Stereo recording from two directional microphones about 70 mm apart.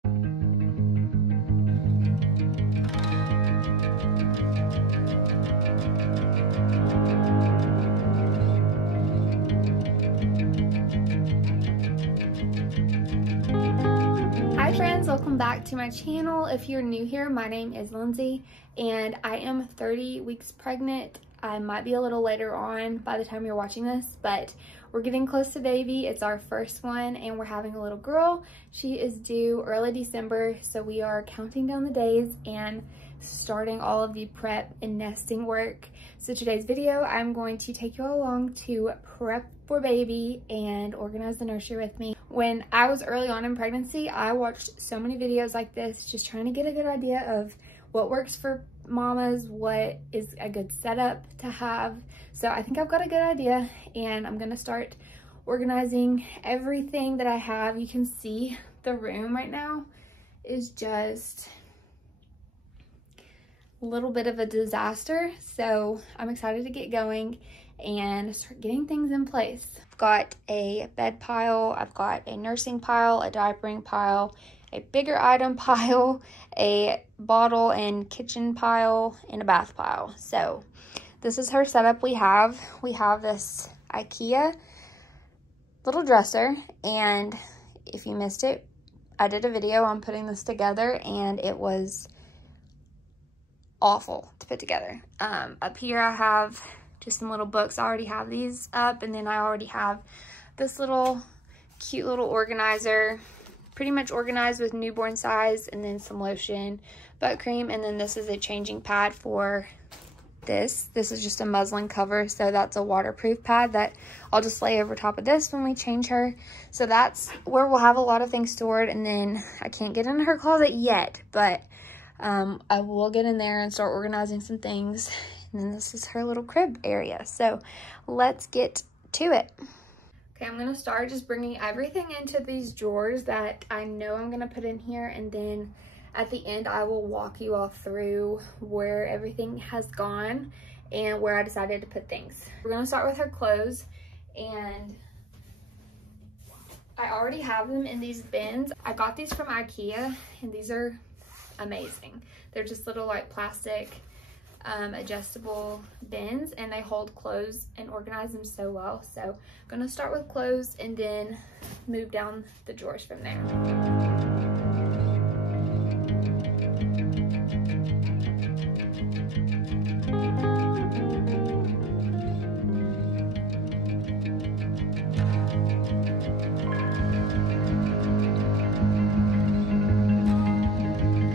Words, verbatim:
Hi friends, welcome back to my channel. If you're new here, my name is Lindsay and I am thirty weeks pregnant. I might be a little later on by the time you're watching this, but we're getting close to baby. It's our first one and we're having a little girl. She is due early December, so we are counting down the days and starting all of the prep and nesting work. So today's video, I'm going to take you all along to prep for baby and organize the nursery with me. When I was early on in pregnancy, I watched so many videos like this, just trying to get a good idea of what works for mamas, what is a good setup to have. So I think I've got a good idea and I'm gonna start organizing everything that I have. You can see the room right now is just a little bit of a disaster. So I'm excited to get going and start getting things in place. I've got a bed pile, I've got a nursing pile, a diapering pile, a bigger item pile, a bottle and kitchen pile, and a bath pile. So this is her setup we have. We have this IKEA little dresser, and if you missed it, I did a video on putting this together and it was awful to put together. Um, up here I have just some little books. I already have these up, and then I already have this little cute little organizer, pretty much organized with newborn size, and then some lotion, butt cream, and then this is a changing pad for this. This is just a muslin cover, so that's a waterproof pad that I'll just lay over top of this when we change her. So that's where we'll have a lot of things stored, and then I can't get into her closet yet, but um, I will get in there and start organizing some things. And then this is her little crib area. So let's get to it. Okay, I'm gonna start just bringing everything into these drawers that I know I'm gonna put in here, and then at the end I will walk you all through where everything has gone and where I decided to put things. We're gonna start with her clothes, and I already have them in these bins. I got these from IKEA and these are amazing. They're just little like plastic um, adjustable bins, and they hold clothes and organize them so well. So I'm gonna start with clothes and then move down the drawers from there.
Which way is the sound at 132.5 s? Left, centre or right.
Right.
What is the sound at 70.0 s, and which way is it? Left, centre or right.
Speech, centre.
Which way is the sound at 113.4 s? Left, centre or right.
Left.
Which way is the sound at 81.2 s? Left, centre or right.
Left.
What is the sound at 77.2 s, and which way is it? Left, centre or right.
Speech, centre.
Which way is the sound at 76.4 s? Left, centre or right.
Left.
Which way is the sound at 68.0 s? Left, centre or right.
Centre.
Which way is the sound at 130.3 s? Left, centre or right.
Centre.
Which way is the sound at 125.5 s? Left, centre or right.
Left.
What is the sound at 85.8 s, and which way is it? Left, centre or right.
A woman's voice, left.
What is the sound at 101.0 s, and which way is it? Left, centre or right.
A woman's voice, centre.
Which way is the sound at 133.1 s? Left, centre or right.
Centre.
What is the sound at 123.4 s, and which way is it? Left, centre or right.
A woman's voice, left.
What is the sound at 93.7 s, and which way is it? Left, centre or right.
A woman's voice, left.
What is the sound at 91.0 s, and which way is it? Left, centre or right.
Speech, left.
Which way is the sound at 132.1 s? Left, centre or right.
Right.